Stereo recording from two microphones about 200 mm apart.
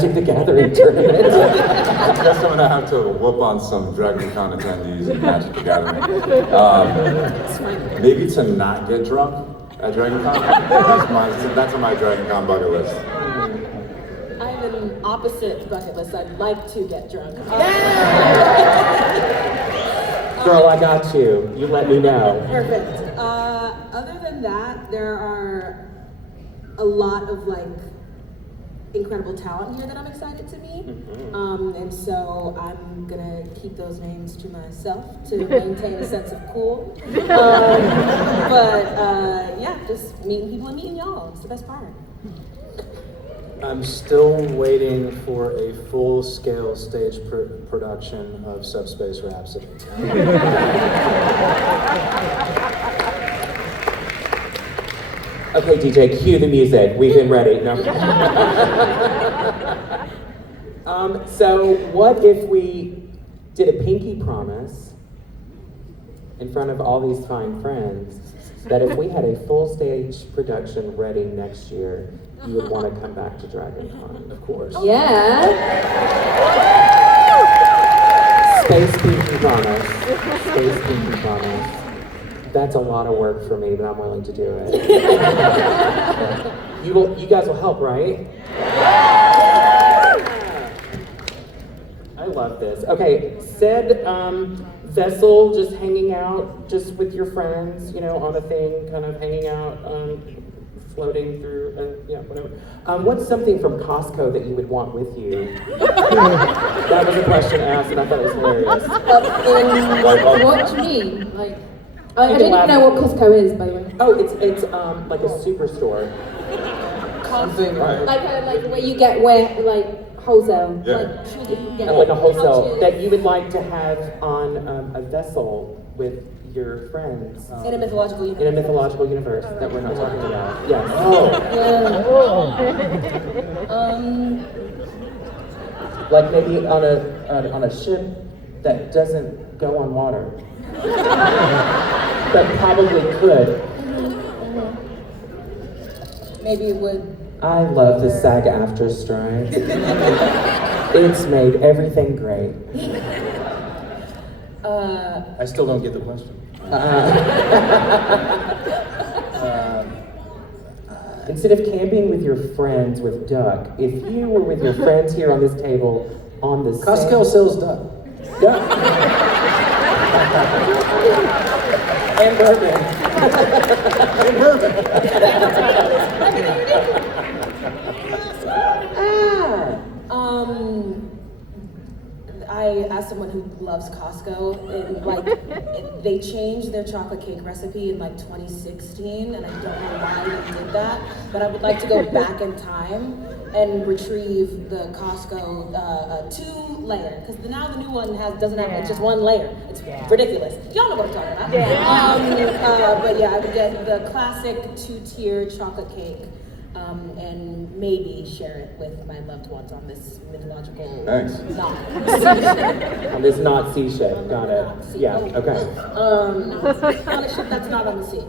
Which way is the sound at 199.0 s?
50° right (ahead or behind).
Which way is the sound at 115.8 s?
55° right (ahead or behind).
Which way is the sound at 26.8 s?
50° right (ahead or behind).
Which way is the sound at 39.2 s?
50° right (ahead or behind).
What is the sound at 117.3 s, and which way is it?
A woman's voice, 50° right (ahead or behind).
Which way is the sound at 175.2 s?
25° right (ahead or behind).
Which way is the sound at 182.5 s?
50° right (ahead or behind).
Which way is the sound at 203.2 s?
50° right (ahead or behind).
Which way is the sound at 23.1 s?
50° right (ahead or behind).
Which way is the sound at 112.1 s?
50° right (ahead or behind).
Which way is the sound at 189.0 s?
50° right (ahead or behind).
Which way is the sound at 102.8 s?
50° right (ahead or behind).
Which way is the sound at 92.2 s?
45° right (ahead or behind).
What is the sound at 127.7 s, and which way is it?
A woman's voice, 50° right (ahead or behind).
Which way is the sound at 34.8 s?
50° right (ahead or behind).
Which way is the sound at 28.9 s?
50° right (ahead or behind).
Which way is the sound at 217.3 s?
50° right (ahead or behind).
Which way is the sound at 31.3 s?
50° right (ahead or behind).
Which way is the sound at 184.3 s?
50° right (ahead or behind).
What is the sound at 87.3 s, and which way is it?
A man's voice, 50° right (ahead or behind).